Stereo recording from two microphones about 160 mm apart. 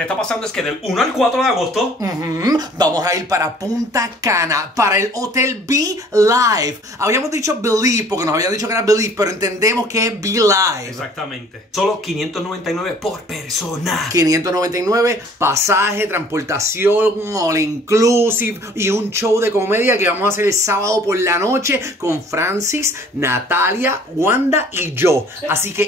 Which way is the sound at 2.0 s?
20° right (ahead or behind).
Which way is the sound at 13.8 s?
Centre (ahead or behind).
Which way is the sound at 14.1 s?
20° right (ahead or behind).